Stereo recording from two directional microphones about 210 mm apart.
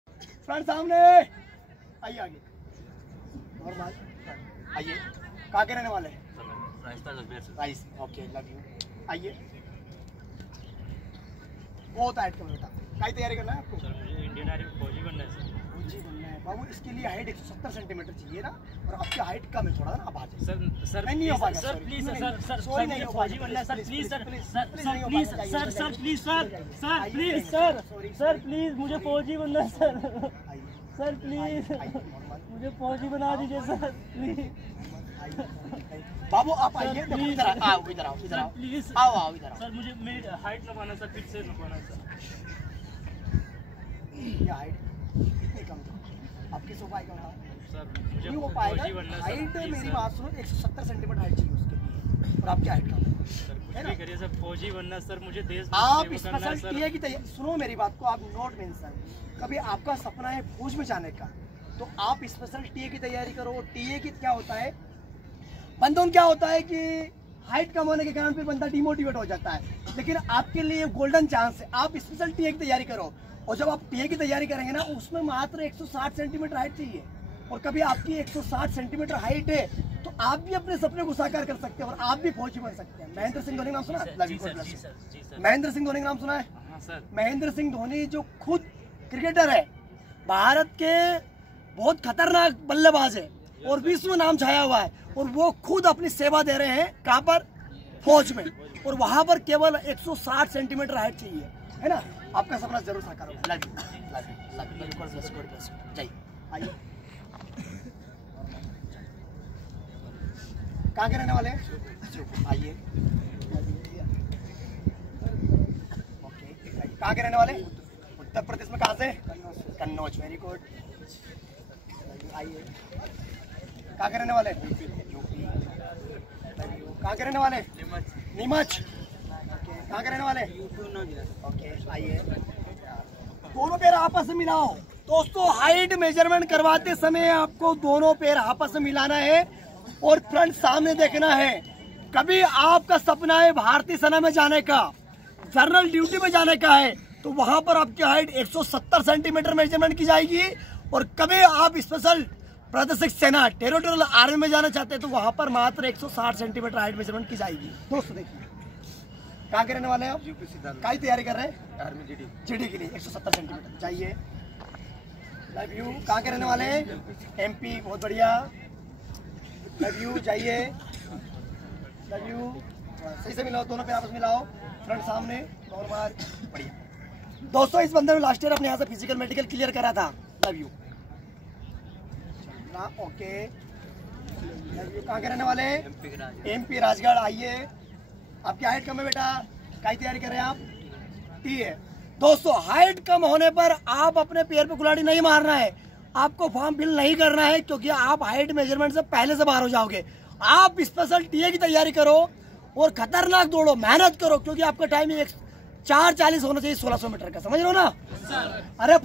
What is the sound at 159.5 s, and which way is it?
A man's voice, 5° right (ahead or behind).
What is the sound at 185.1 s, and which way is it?
Speech, 5° right (ahead or behind).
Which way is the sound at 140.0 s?
5° right (ahead or behind).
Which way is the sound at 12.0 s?
5° right (ahead or behind).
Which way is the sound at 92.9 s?
10° right (ahead or behind).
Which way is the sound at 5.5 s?
5° right (ahead or behind).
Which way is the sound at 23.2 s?
Centre (ahead or behind).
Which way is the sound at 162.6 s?
5° right (ahead or behind).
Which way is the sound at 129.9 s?
5° right (ahead or behind).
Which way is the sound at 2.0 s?
5° right (ahead or behind).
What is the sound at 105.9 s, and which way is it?
Vehicle, 5° right (ahead or behind).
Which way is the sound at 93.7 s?
10° right (ahead or behind).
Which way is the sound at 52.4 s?
5° right (ahead or behind).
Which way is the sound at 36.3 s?
10° right (ahead or behind).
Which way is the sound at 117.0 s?
5° right (ahead or behind).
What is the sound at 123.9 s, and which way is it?
Speech, 5° right (ahead or behind).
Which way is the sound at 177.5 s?
10° right (ahead or behind).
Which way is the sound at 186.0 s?
5° right (ahead or behind).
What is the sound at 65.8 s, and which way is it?
Speech, 10° right (ahead or behind).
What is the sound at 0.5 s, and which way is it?
Speech, 5° right (ahead or behind).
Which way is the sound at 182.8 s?
5° right (ahead or behind).